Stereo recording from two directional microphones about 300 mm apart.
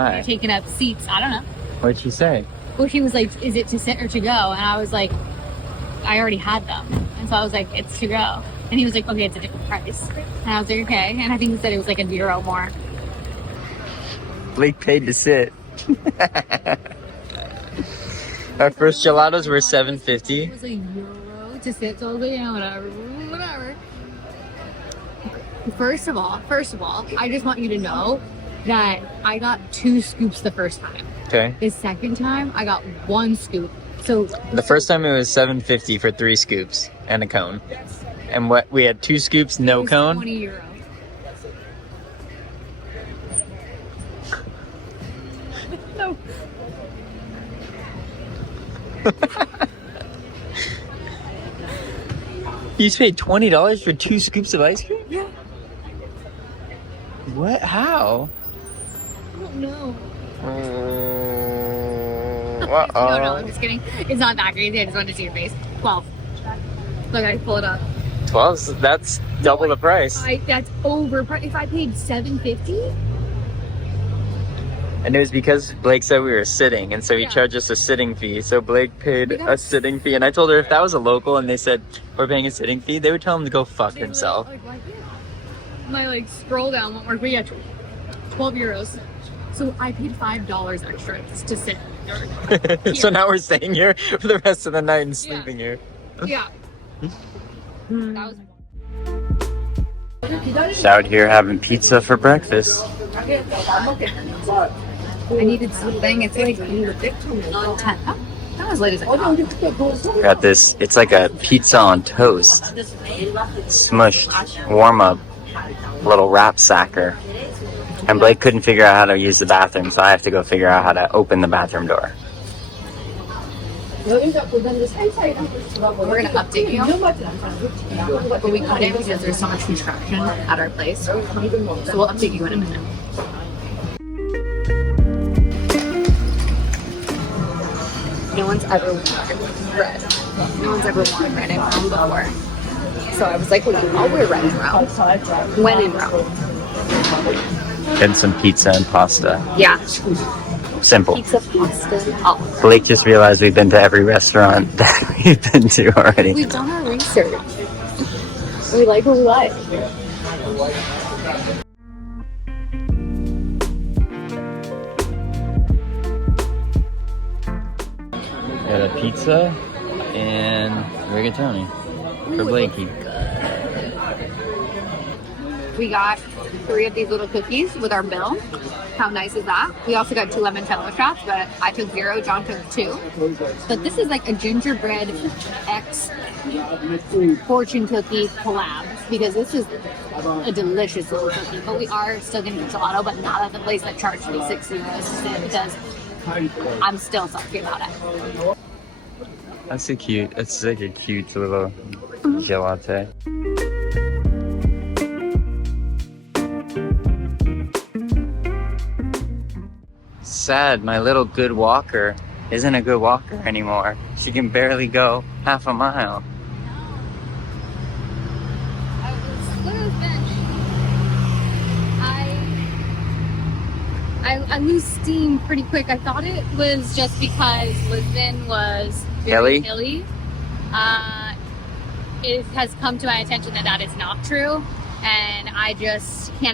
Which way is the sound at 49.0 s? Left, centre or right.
Centre.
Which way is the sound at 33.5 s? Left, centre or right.
Right.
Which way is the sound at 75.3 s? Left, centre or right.
Centre.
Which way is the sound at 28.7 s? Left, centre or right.
Right.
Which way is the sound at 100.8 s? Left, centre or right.
Centre.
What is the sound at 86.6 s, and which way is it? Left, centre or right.
Speech, centre.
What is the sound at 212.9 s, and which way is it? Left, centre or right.
Speech, centre.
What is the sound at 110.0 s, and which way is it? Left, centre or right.
A man's voice, centre.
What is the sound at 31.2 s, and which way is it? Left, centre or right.
Speech, centre.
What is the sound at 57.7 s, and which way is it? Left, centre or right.
Speech, right.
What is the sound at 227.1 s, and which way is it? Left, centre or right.
A woman's voice, right.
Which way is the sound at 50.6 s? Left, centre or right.
Centre.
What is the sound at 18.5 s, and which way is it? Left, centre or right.
Speech, centre.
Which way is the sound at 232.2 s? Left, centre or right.
Centre.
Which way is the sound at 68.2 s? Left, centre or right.
Centre.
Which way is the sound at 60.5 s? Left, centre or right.
Centre.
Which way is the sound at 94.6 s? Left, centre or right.
Centre.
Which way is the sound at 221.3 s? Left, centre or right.
Right.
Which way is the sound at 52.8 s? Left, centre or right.
Centre.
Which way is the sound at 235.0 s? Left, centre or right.
Centre.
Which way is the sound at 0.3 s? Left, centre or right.
Centre.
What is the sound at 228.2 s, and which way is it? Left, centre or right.
A woman's voice, centre.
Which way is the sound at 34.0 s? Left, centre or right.
Centre.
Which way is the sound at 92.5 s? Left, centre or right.
Centre.